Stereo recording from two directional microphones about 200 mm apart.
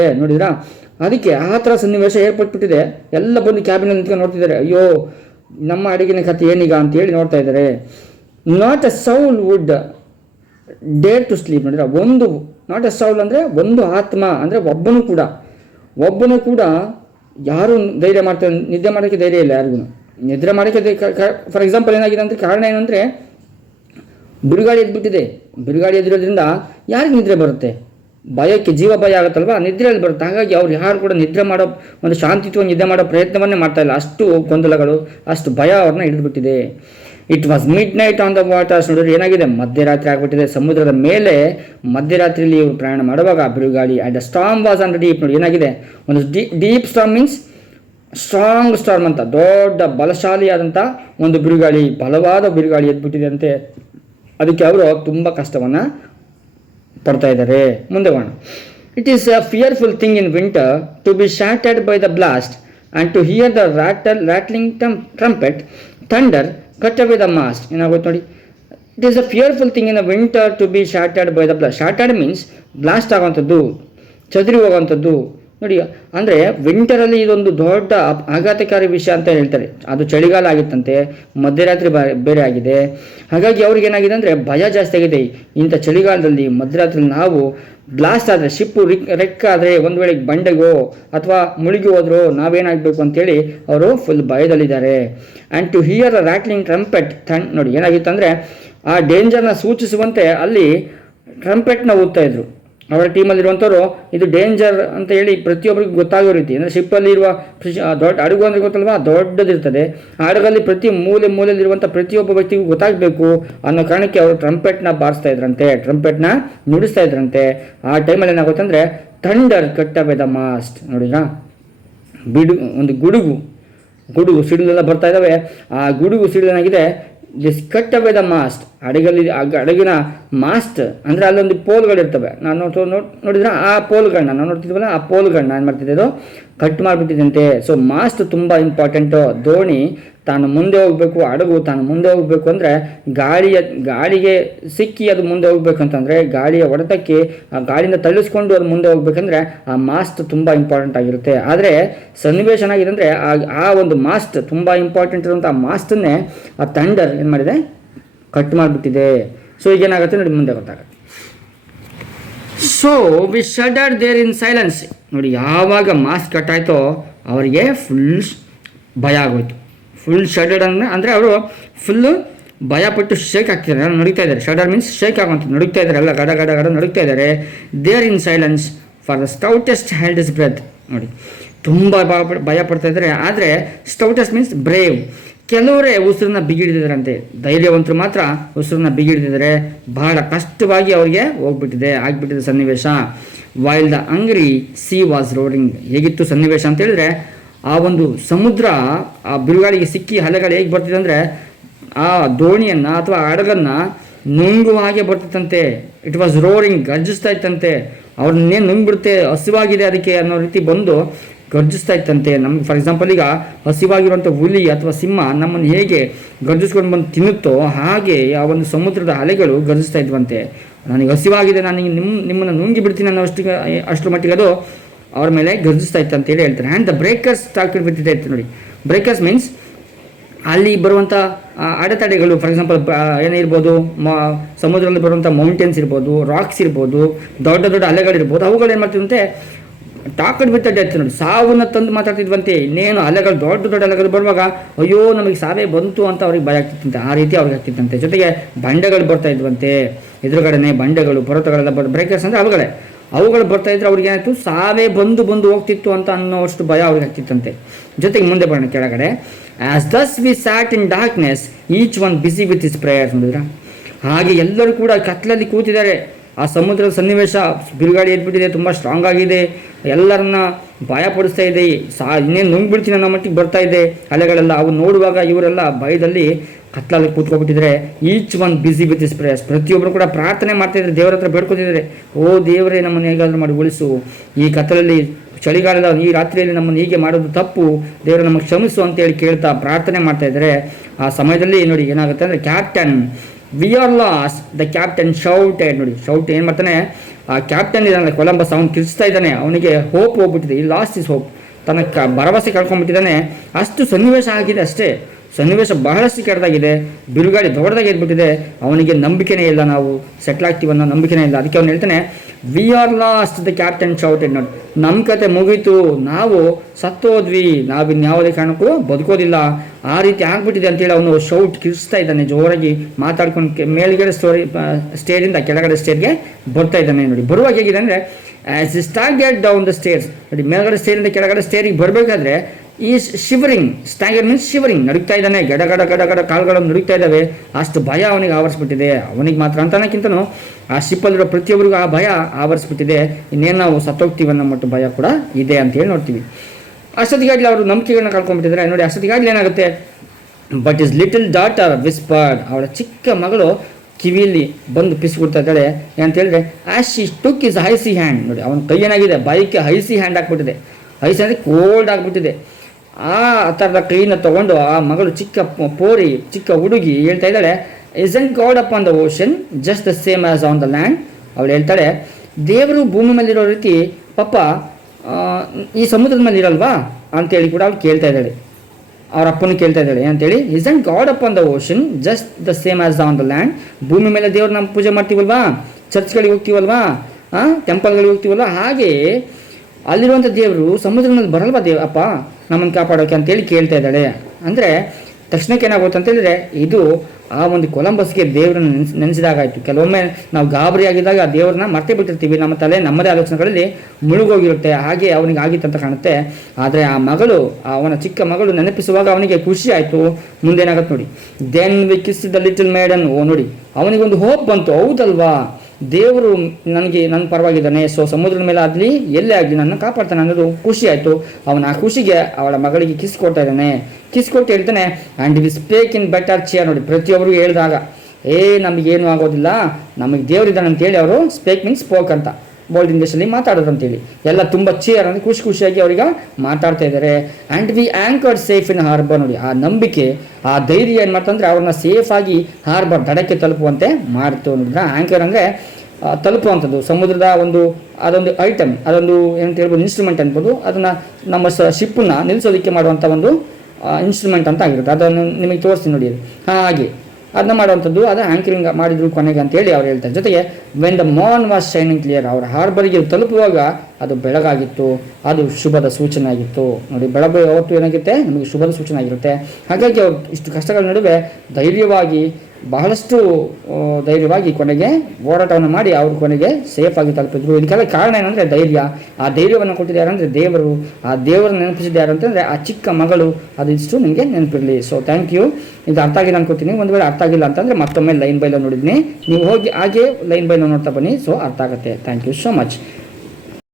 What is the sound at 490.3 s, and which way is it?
A man's voice, 10° right (ahead or behind).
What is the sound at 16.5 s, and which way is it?
A man's voice, 5° right (ahead or behind).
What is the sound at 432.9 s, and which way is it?
Speech, 15° right (ahead or behind).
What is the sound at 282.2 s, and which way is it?
A man's voice, 10° right (ahead or behind).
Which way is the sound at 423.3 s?
15° right (ahead or behind).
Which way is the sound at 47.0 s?
Centre (ahead or behind).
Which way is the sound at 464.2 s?
20° right (ahead or behind).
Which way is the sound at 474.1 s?
15° right (ahead or behind).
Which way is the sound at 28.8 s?
5° right (ahead or behind).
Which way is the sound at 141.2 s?
Centre (ahead or behind).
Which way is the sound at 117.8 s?
5° right (ahead or behind).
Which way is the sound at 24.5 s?
5° right (ahead or behind).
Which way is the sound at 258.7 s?
10° right (ahead or behind).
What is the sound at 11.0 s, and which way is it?
A man's voice, 10° right (ahead or behind).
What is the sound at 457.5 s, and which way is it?
A man's voice, 15° right (ahead or behind).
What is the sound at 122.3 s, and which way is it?
A man's voice, centre (ahead or behind).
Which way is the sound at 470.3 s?
15° right (ahead or behind).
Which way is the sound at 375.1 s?
15° right (ahead or behind).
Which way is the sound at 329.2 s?
10° right (ahead or behind).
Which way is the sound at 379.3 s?
10° right (ahead or behind).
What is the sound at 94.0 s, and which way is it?
A man's voice, centre (ahead or behind).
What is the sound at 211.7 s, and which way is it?
Speech, 10° right (ahead or behind).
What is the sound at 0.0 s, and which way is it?
A man's voice, 5° right (ahead or behind).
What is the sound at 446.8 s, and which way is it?
A man's voice, 15° right (ahead or behind).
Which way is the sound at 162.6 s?
10° right (ahead or behind).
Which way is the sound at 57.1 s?
Centre (ahead or behind).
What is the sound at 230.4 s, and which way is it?
Speech, 10° right (ahead or behind).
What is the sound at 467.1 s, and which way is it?
A man's voice, 15° right (ahead or behind).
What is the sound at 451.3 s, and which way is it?
A man's voice, 15° right (ahead or behind).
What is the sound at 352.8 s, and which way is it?
Speech, 10° right (ahead or behind).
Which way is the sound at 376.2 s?
10° right (ahead or behind).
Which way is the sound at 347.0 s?
10° right (ahead or behind).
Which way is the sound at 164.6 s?
10° right (ahead or behind).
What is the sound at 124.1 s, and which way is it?
A man's voice, centre (ahead or behind).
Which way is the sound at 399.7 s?
15° right (ahead or behind).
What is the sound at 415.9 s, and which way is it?
Speech, 15° right (ahead or behind).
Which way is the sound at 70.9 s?
Centre (ahead or behind).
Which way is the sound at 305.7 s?
10° right (ahead or behind).